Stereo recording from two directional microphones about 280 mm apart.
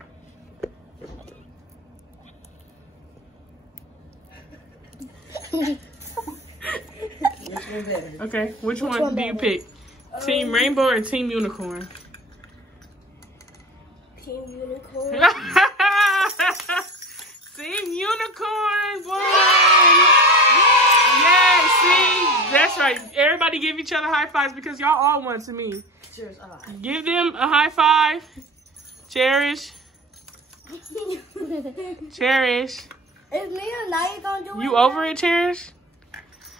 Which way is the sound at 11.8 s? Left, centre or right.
Centre.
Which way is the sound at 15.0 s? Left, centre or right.
Centre.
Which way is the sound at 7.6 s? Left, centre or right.
Centre.